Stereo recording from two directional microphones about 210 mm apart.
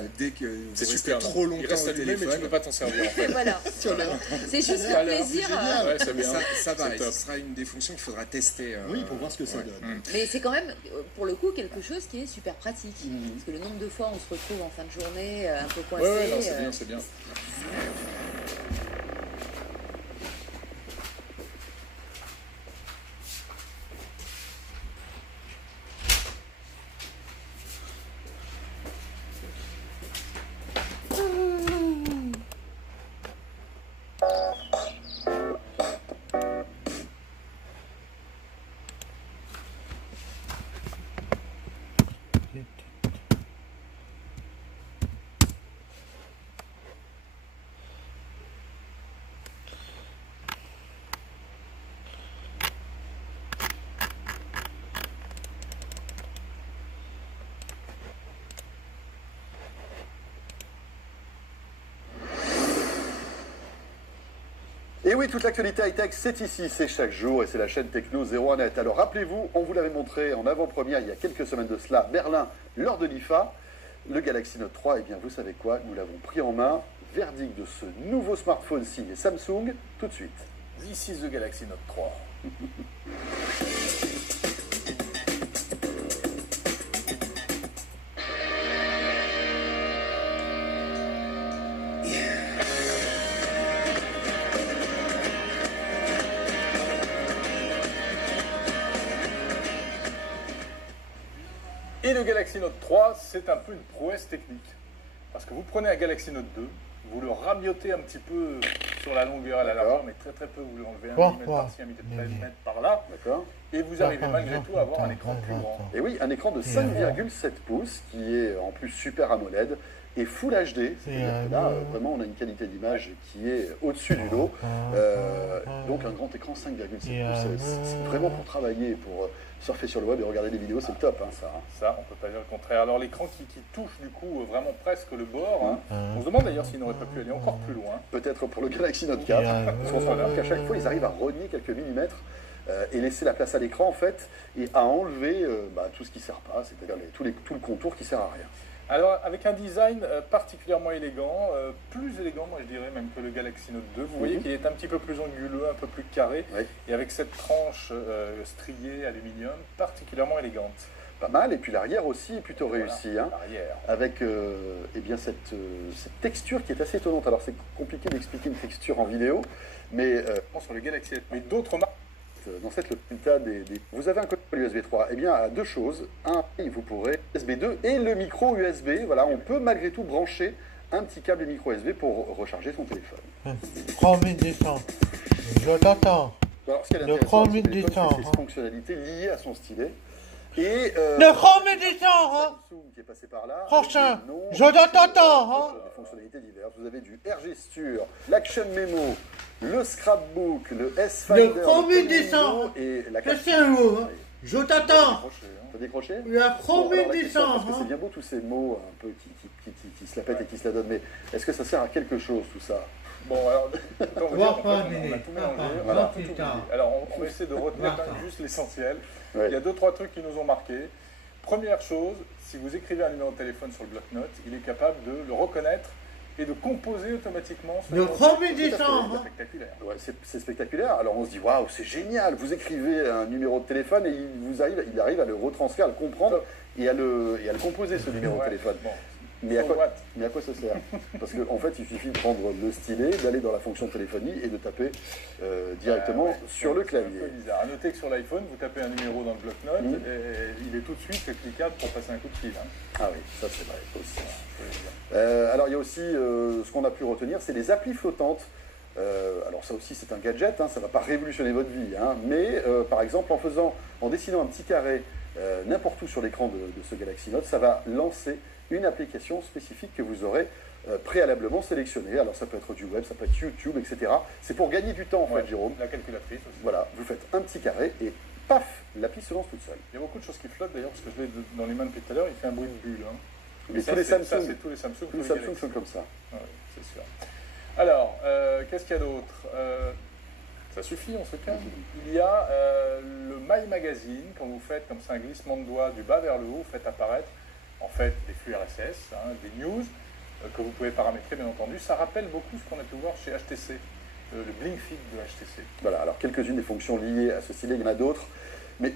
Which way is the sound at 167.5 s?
50° left (ahead or behind).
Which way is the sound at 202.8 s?
60° left (ahead or behind).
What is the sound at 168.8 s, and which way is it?
Speech, 60° left (ahead or behind).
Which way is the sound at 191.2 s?
35° left (ahead or behind).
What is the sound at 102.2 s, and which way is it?
Speech, 60° left (ahead or behind).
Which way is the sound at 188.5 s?
55° left (ahead or behind).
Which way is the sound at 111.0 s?
45° left (ahead or behind).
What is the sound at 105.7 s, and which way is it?
Speech, 55° left (ahead or behind).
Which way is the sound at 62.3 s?
60° left (ahead or behind).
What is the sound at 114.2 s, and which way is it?
A man's voice, 45° left (ahead or behind).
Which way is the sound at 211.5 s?
60° left (ahead or behind).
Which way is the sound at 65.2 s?
55° left (ahead or behind).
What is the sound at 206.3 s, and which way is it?
Speech, 45° left (ahead or behind).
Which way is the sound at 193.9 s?
35° left (ahead or behind).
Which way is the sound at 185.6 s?
40° left (ahead or behind).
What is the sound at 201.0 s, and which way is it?
Speech, 55° left (ahead or behind).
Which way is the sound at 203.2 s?
45° left (ahead or behind).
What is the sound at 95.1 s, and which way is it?
Music, 60° left (ahead or behind).